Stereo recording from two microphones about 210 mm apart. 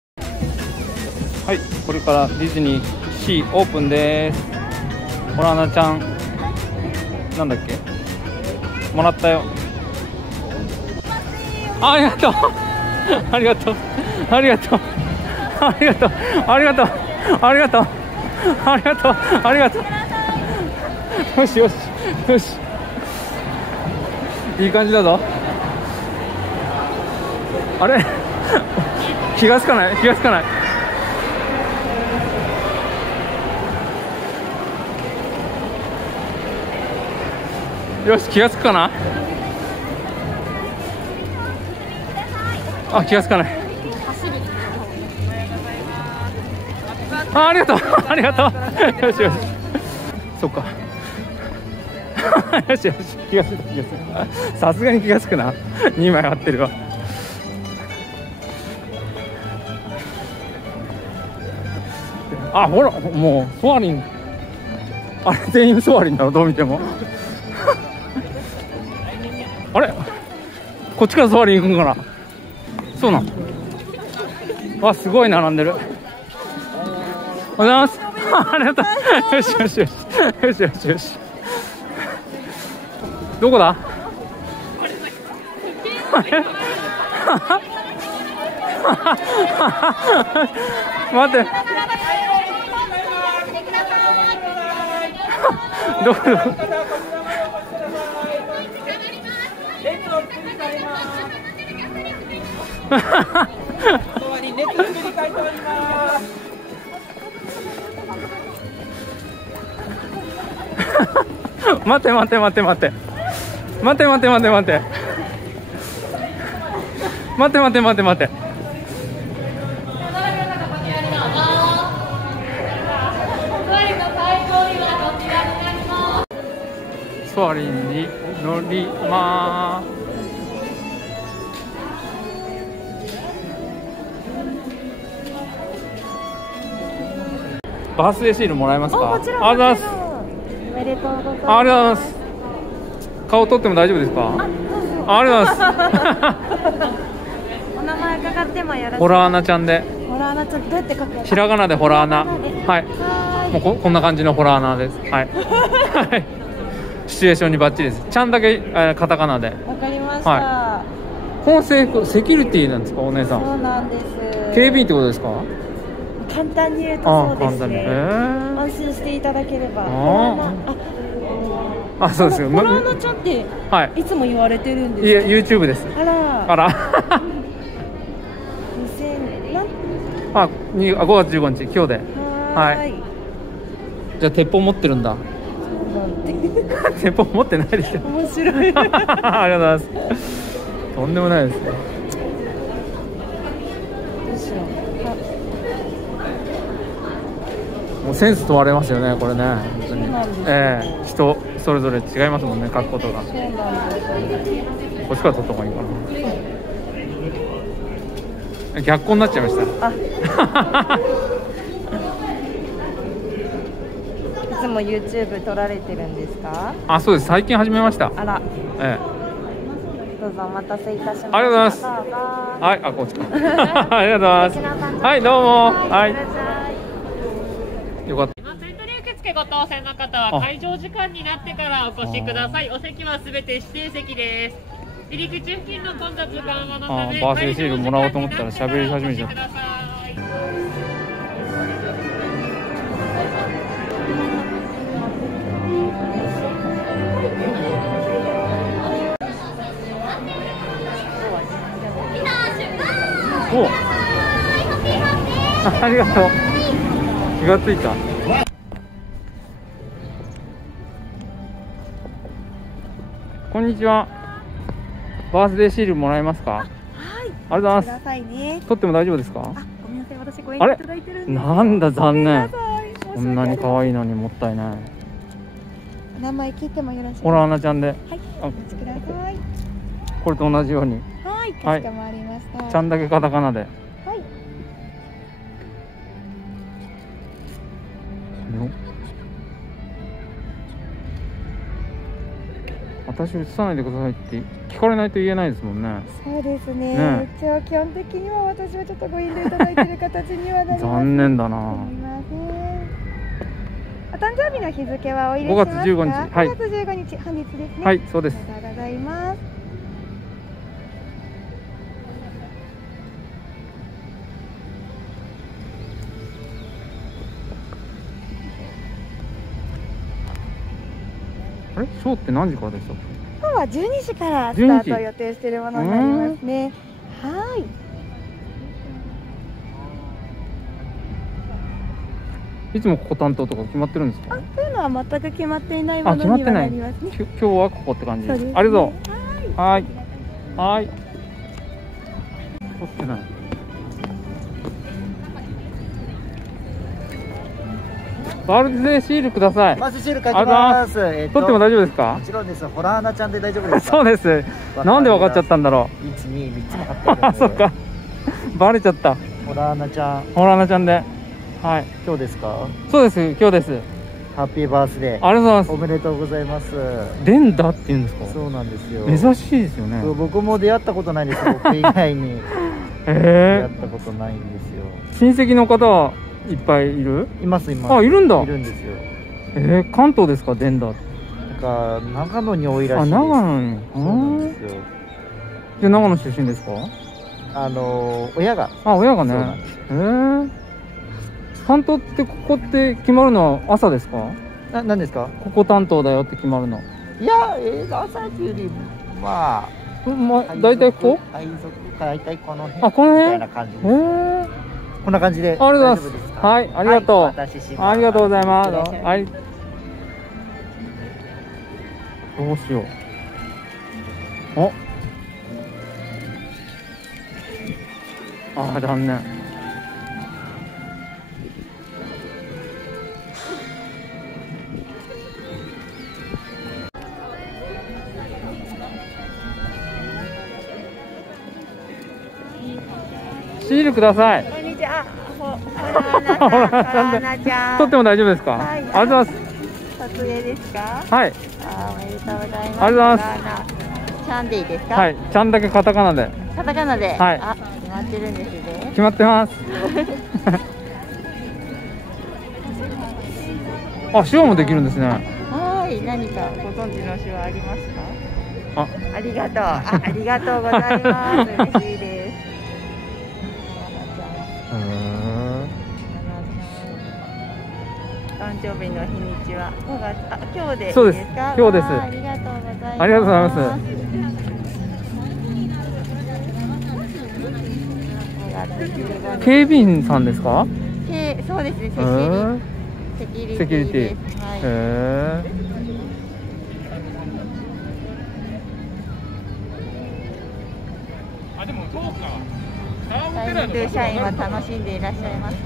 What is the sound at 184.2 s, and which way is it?
A man's voice, 25° right (ahead or behind).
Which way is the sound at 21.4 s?
15° left (ahead or behind).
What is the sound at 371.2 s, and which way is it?
Speech, 5° left (ahead or behind).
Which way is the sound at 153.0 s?
20° left (ahead or behind).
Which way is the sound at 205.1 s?
5° right (ahead or behind).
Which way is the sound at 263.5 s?
Centre (ahead or behind).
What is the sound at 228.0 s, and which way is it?
Speech, 15° right (ahead or behind).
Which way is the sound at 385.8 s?
10° left (ahead or behind).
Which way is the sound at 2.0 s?
10° left (ahead or behind).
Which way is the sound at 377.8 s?
10° left (ahead or behind).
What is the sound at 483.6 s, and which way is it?
Speech, 10° left (ahead or behind).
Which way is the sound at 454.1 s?
5° left (ahead or behind).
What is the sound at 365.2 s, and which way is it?
Speech, centre (ahead or behind).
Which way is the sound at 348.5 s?
15° left (ahead or behind).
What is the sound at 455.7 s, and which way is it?
Music, centre (ahead or behind).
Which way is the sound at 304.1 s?
Centre (ahead or behind).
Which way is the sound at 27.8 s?
15° left (ahead or behind).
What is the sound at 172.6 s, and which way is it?
Speech, 25° left (ahead or behind).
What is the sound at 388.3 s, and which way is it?
Speech, 5° right (ahead or behind).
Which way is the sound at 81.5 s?
10° left (ahead or behind).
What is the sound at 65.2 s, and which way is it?
Speech, 15° left (ahead or behind).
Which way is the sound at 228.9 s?
45° left (ahead or behind).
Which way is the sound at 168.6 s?
30° left (ahead or behind).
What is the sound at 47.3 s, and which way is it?
Speech, 5° left (ahead or behind).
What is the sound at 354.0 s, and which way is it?
Speech, 10° left (ahead or behind).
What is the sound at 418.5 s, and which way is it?
Speech, 10° left (ahead or behind).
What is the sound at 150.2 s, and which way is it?
Speech, 20° left (ahead or behind).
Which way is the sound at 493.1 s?
50° left (ahead or behind).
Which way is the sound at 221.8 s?
10° left (ahead or behind).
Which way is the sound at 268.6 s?
5° left (ahead or behind).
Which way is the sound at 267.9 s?
25° left (ahead or behind).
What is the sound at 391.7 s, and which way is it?
Speech, 15° left (ahead or behind).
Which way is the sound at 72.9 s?
Centre (ahead or behind).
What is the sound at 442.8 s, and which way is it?
Speech, 5° left (ahead or behind).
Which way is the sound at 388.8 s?
15° left (ahead or behind).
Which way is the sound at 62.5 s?
10° left (ahead or behind).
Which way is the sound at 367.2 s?
Centre (ahead or behind).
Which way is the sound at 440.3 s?
5° left (ahead or behind).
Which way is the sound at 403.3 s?
5° right (ahead or behind).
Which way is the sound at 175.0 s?
10° right (ahead or behind).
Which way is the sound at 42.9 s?
Centre (ahead or behind).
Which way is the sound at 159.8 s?
20° left (ahead or behind).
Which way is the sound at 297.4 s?
30° left (ahead or behind).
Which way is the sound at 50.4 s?
5° left (ahead or behind).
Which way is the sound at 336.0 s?
Centre (ahead or behind).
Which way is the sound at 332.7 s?
Centre (ahead or behind).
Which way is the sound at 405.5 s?
20° left (ahead or behind).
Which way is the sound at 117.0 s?
5° left (ahead or behind).